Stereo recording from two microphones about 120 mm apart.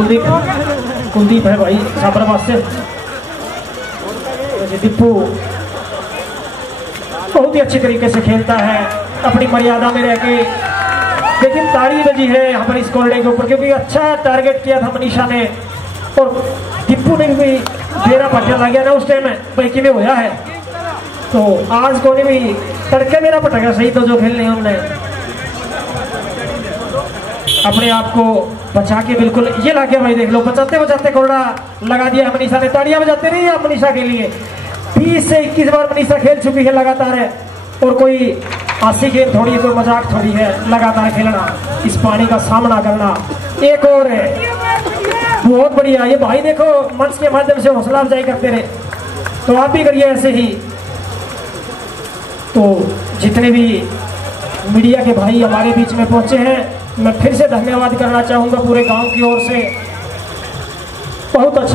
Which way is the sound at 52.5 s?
20° right (ahead or behind).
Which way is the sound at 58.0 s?
15° right (ahead or behind).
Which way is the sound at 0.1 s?
20° right (ahead or behind).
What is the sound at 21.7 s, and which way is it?
A man's voice, 15° right (ahead or behind).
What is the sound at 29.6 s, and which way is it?
A man's voice, 10° right (ahead or behind).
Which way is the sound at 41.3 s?
20° right (ahead or behind).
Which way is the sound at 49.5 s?
10° right (ahead or behind).